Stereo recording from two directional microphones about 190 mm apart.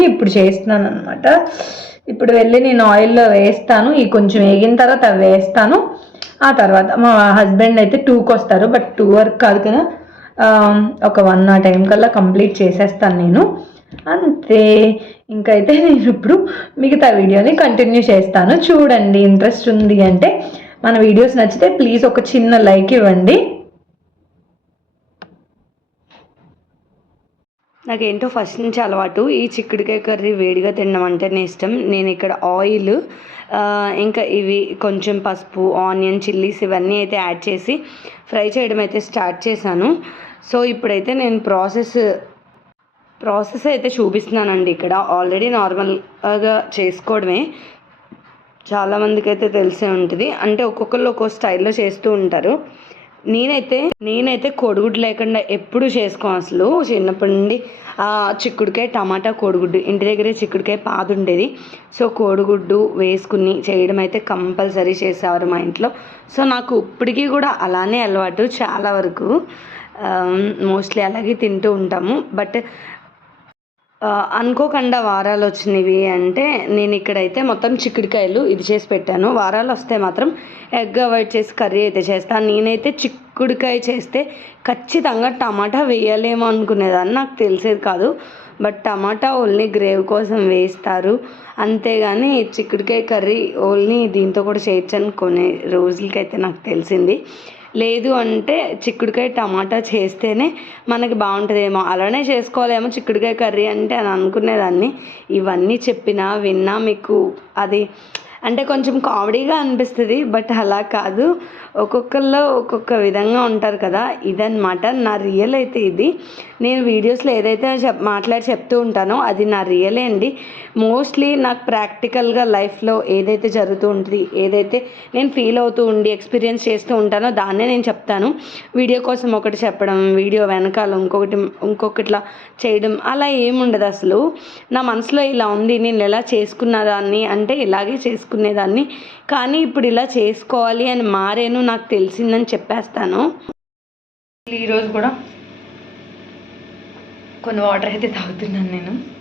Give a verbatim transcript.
ఇప్పుడు చేస్తున్నాను అనమాట. ఇప్పుడు వెళ్ళి నేను ఆయిల్లో వేస్తాను. ఈ కొంచెం వేగిన తర్వాత అవి వేస్తాను. ఆ తర్వాత మా హస్బెండ్ అయితే టూకి వస్తారు, బట్ టూ వరకు కాదు కదా, ఒక వన్ ఆ టైం కల్లా కంప్లీట్ చేసేస్తాను నేను. అంతే. ఇంకైతే నేను ఇప్పుడు మిగతా వీడియోని కంటిన్యూ చేస్తాను. చూడండి, ఇంట్రెస్ట్ ఉంది అంటే మన వీడియోస్ నచ్చితే ప్లీజ్ ఒక చిన్న లైక్ ఇవ్వండి. నాకేంటో ఫస్ట్ నుంచి అలవాటు ఈ చిక్కుడుకాయ కర్రీ వేడిగా తినడం అంటేనే ఇష్టం. నేను ఇక్కడ ఆయిల్ ఇంకా ఇవి కొంచెం పసుపు, ఆనియన్, చిల్లీస్ ఇవన్నీ అయితే యాడ్ చేసి ఫ్రై చేయడం అయితే స్టార్ట్ చేశాను. సో ఇప్పుడైతే నేను ప్రాసెస్ ప్రాసెస్ అయితే చూపిస్తున్నానండి. ఇక్కడ ఆల్రెడీ నార్మల్గా చేసుకోవడమే, చాలామందికి అయితే తెలిసే ఉంటుంది. అంటే ఒక్కొక్కరు ఒక్కో స్టైల్లో చేస్తూ ఉంటారు. నేనైతే నేనైతే కోడిగుడ్డు లేకుండా ఎప్పుడు చేసుకోను. అసలు చిన్నప్పటి నుండి చిక్కుడుకాయ టమాటా కోడిగుడ్డు, ఇంటి దగ్గరే చిక్కుడుకాయ పాదు ఉండేది. సో కోడిగుడ్డు వేసుకుని చేయడం అయితే కంపల్సరీ చేసేవారు మా ఇంట్లో. సో నాకు ఇప్పటికీ కూడా అలానే అలవాటు. చాలా వరకు మోస్ట్లీ అలాగే తింటూ ఉంటాము. బట్ అనుకోకుండా వారాలు వచ్చినవి అంటే నేను ఇక్కడైతే మొత్తం చిక్కుడుకాయలు ఇది చేసి పెట్టాను. వారాలు వస్తే మాత్రం ఎగ్ అవాయిడ్ చేసి కర్రీ అయితే చేస్తాను. నేనైతే చిక్కుడుకాయ చేస్తే ఖచ్చితంగా టమాటా వేయలేమో అనుకునేదాన్ని, నాకు తెలిసేది కాదు. బట్ టమాటా ఓన్లీ గ్రేవీ కోసం వేస్తారు, అంతేగాని చిక్కుడుకాయ కర్రీ ఓన్లీ దీంతో కూడా చేయొచ్చు అని కొన్ని రోజులకైతే నాకు తెలిసింది. లేదు అంటే చిక్కుడుకాయ టమాటా చేస్తేనే మనకి బాగుంటుందేమో, అలానే చేసుకోవాలేమో చిక్కుడుకాయ కర్రీ అంటే అని అనుకునేదాన్ని. ఇవన్నీ చెప్పినా విన్నా మీకు అది అంటే కొంచెం కామెడీగా అనిపిస్తుంది. బట్ అలా కాదు, ఒక్కొక్కళ్ళు ఒక్కొక్క విధంగా ఉంటారు కదా. ఇదన్నమాట నా రియల్ అయితే ఇది. నేను వీడియోస్లో ఏదైతే చెప్ మాట్లాడి చెప్తూ ఉంటానో అది నా రియలే అండి. మోస్ట్లీ నాకు ప్రాక్టికల్గా లైఫ్లో ఏదైతే జరుగుతూ ఉంటుంది, ఏదైతే నేను ఫీల్ అవుతూ ఉండి ఎక్స్పీరియన్స్ చేస్తూ ఉంటానో దాన్నే నేను చెప్తాను. వీడియో కోసం ఒకటి చెప్పడం, వీడియో వెనకాల ఇంకొకటి ఇంకొకటిలా చేయడం అలా ఏముండదు. అసలు నా మనసులో ఇలా ఉంది, నేను ఎలా చేసుకున్నదాన్ని అంటే ఇలాగే చేసుకునేదాన్ని, కానీ ఇప్పుడు ఇలా చేసుకోవాలి అని మారేను, నాకు తెలిసిందని చెప్పేస్తాను. ఈరోజు కూడా కొన్ని వాటర్ అయితే తాగుతున్నాను నేను.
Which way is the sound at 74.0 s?
10° left (ahead or behind).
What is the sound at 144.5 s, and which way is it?
A woman's voice, 10° left (ahead or behind).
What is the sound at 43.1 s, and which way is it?
A woman's voice, 15° left (ahead or behind).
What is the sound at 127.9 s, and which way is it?
A woman's voice, 5° left (ahead or behind).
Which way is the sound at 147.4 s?
5° left (ahead or behind).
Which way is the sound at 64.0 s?
15° left (ahead or behind).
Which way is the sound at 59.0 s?
5° left (ahead or behind).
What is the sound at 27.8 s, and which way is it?
A woman's voice, 10° left (ahead or behind).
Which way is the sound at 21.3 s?
10° right (ahead or behind).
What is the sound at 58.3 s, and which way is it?
Speech, 25° left (ahead or behind).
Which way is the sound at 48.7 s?
15° left (ahead or behind).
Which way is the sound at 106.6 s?
5° left (ahead or behind).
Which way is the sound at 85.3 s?
10° left (ahead or behind).